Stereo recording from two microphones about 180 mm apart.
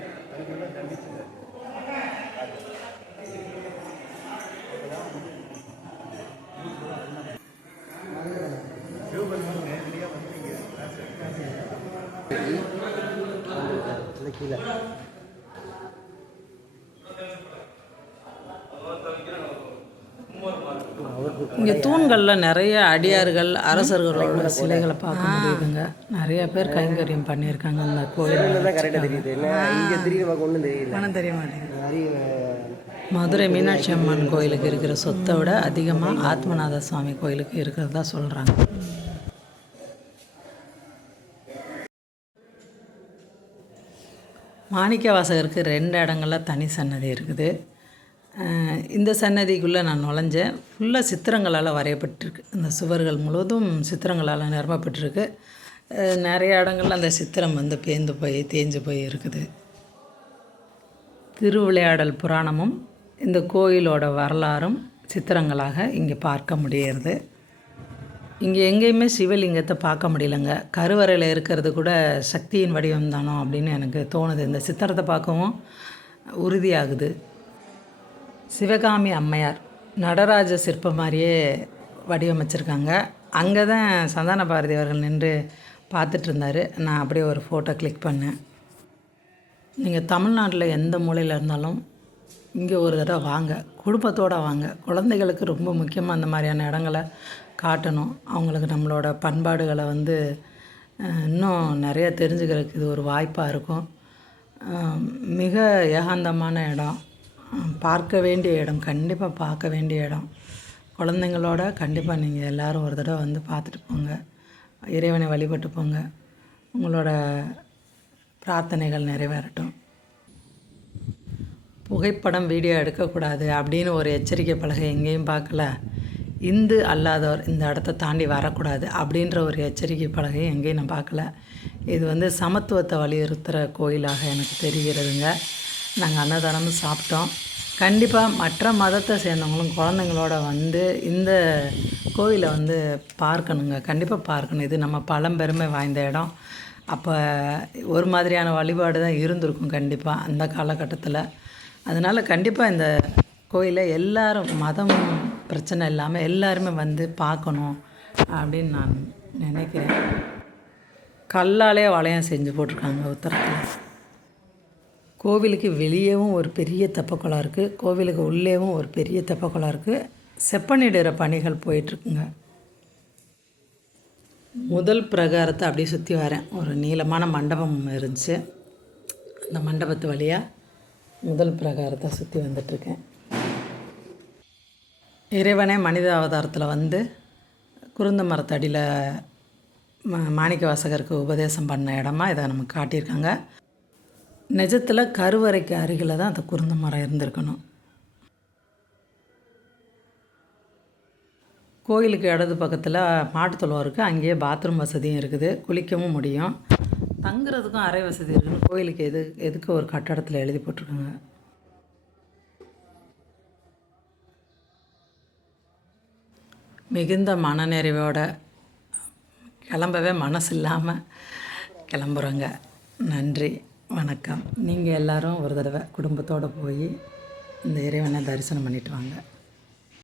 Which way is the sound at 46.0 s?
5° left (ahead or behind).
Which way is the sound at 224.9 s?
25° right (ahead or behind).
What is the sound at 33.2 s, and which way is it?
A man's voice, centre (ahead or behind).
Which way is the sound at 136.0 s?
15° left (ahead or behind).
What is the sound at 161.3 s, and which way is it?
Speech, 5° left (ahead or behind).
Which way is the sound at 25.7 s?
10° left (ahead or behind).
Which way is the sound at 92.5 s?
10° left (ahead or behind).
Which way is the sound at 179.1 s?
5° right (ahead or behind).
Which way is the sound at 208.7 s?
5° left (ahead or behind).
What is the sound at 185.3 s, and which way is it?
A woman's voice, 5° left (ahead or behind).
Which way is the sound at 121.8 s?
5° left (ahead or behind).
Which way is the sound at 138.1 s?
10° left (ahead or behind).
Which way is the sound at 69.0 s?
10° left (ahead or behind).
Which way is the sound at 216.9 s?
Centre (ahead or behind).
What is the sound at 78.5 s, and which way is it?
Speech, 5° left (ahead or behind).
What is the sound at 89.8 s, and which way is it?
Speech, 5° left (ahead or behind).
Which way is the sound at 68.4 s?
10° left (ahead or behind).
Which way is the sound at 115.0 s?
10° left (ahead or behind).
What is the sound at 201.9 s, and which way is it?
Speech, 5° left (ahead or behind).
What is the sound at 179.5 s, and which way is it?
Speech, 5° right (ahead or behind).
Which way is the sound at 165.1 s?
10° left (ahead or behind).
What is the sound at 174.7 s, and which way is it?
Speech, centre (ahead or behind).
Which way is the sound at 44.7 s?
5° left (ahead or behind).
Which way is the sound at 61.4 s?
5° left (ahead or behind).